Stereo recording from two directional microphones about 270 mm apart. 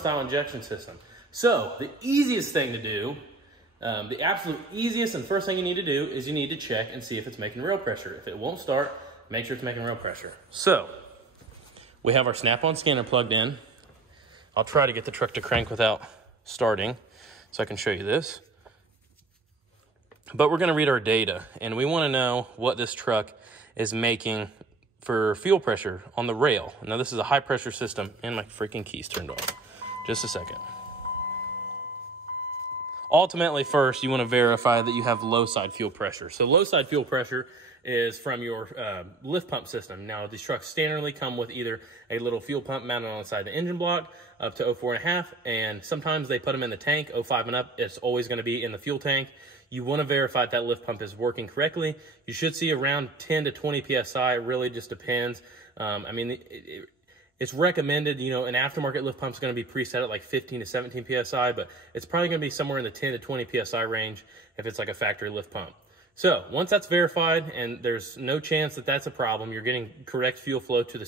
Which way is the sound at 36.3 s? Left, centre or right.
Right.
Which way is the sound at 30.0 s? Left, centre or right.
Centre.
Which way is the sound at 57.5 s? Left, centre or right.
Centre.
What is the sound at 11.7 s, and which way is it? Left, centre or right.
Speech, right.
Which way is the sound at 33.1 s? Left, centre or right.
Centre.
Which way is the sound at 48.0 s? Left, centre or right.
Centre.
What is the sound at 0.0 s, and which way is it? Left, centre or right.
Speech, centre.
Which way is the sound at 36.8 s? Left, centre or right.
Right.